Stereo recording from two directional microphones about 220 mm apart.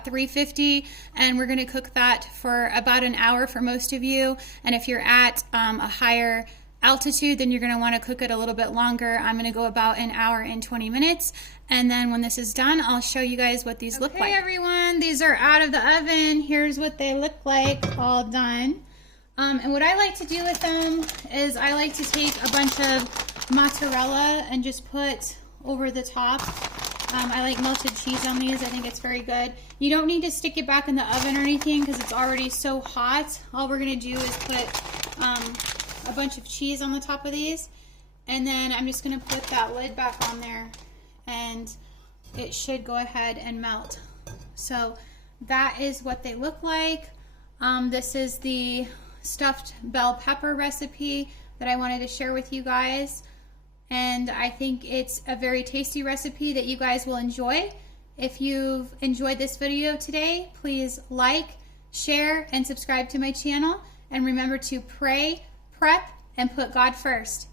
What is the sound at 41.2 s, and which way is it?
Speech, 30° left (ahead or behind).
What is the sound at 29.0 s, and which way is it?
Speech, 30° left (ahead or behind).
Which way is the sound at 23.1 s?
20° left (ahead or behind).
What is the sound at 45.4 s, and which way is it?
A woman's voice, 45° left (ahead or behind).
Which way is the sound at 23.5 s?
40° left (ahead or behind).